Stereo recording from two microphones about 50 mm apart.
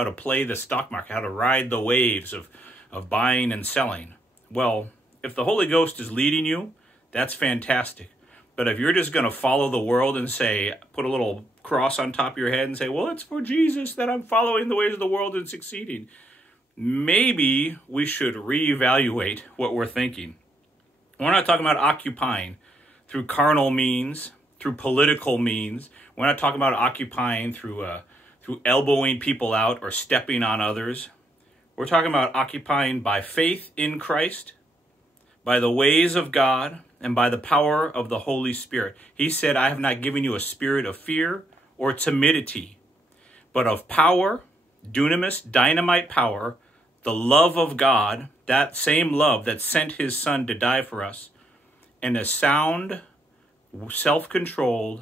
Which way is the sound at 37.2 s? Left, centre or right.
Left.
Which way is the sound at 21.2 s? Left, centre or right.
Left.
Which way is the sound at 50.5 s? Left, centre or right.
Left.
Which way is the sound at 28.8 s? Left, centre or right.
Left.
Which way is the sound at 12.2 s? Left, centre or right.
Centre.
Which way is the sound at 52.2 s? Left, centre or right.
Left.